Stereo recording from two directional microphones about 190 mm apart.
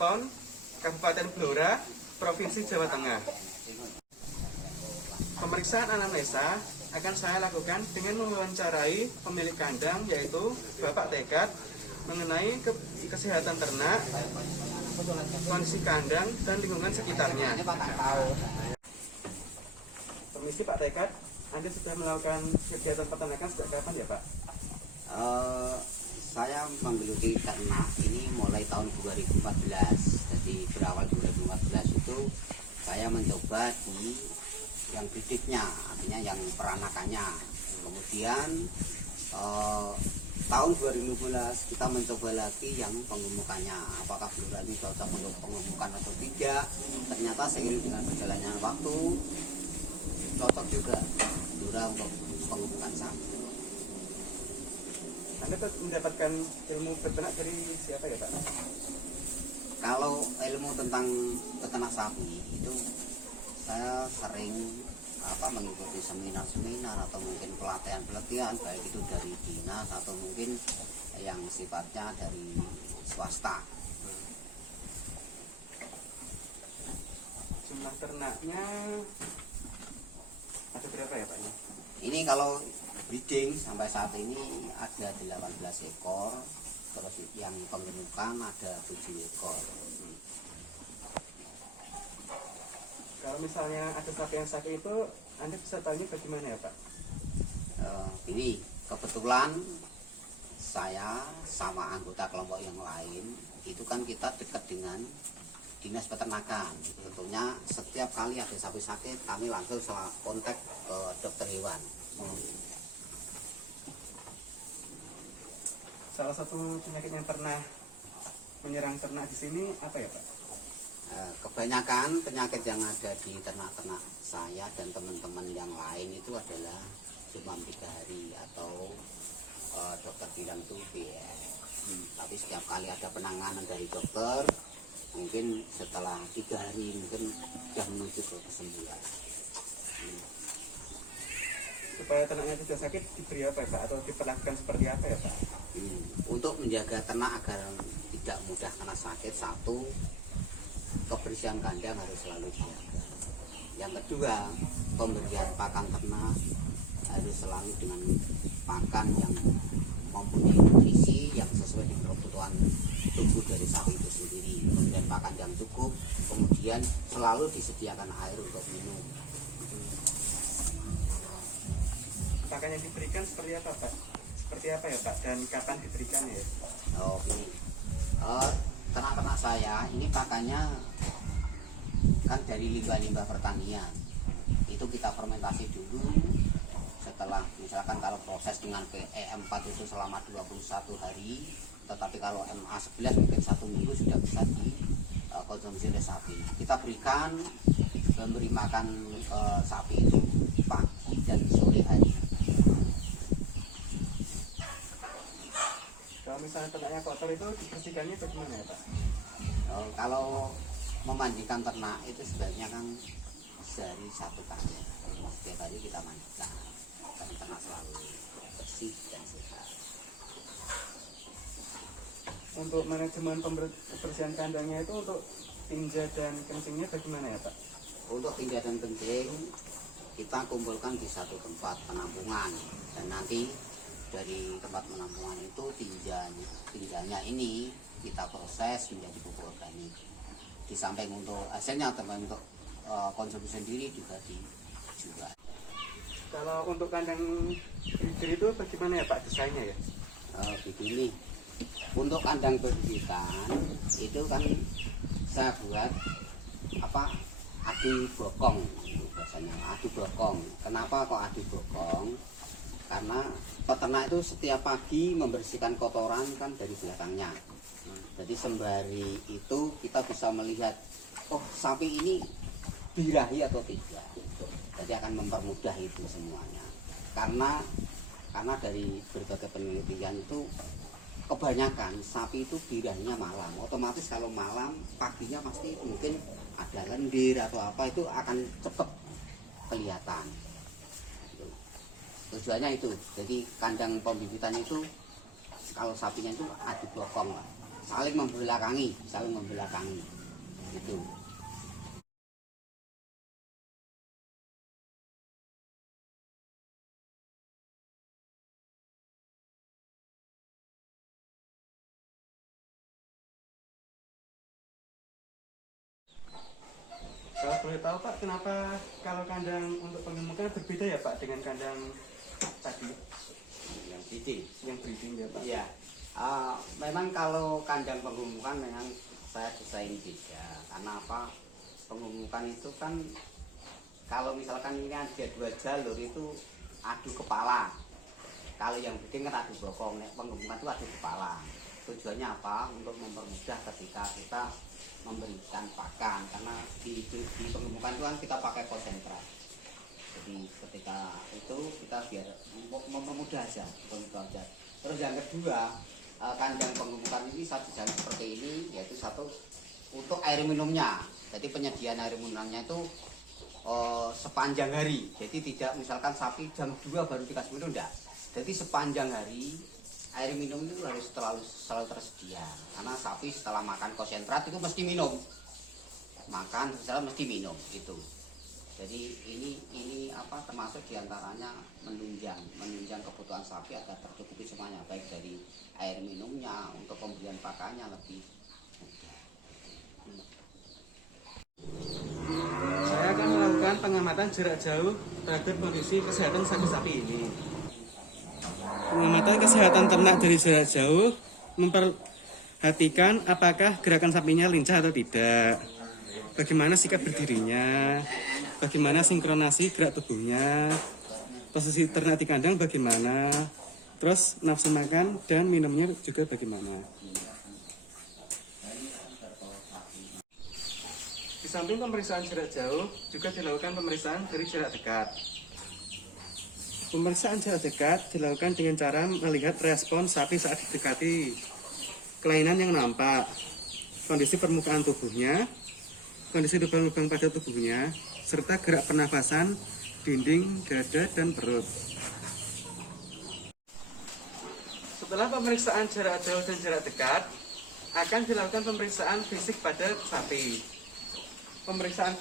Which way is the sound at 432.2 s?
50° left (ahead or behind).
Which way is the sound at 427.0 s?
35° left (ahead or behind).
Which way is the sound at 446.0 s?
15° left (ahead or behind).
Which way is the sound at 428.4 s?
45° left (ahead or behind).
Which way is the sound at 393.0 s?
20° left (ahead or behind).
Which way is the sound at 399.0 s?
35° left (ahead or behind).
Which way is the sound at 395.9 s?
25° left (ahead or behind).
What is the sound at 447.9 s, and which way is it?
Speech, 20° left (ahead or behind).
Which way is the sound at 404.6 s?
45° left (ahead or behind).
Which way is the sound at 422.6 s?
15° left (ahead or behind).